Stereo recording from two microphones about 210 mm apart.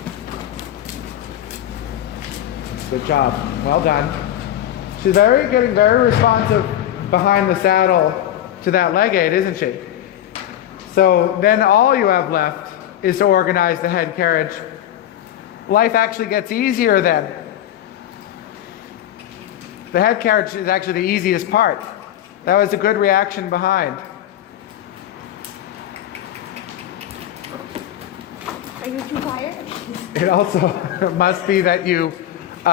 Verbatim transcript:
Good job. Well done. She's very getting very responsive behind the saddle to that leg aid, isn't she? So then all you have left is to organize the head carriage. Life actually gets easier then. The head carriage is actually the easiest part. That was a good reaction behind. Are you too tired? It also must be that you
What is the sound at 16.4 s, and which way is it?
A man's voice, 45° left (ahead or behind).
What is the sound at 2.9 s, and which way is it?
Speech, 50° left (ahead or behind).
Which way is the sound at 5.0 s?
45° left (ahead or behind).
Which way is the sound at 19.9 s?
45° left (ahead or behind).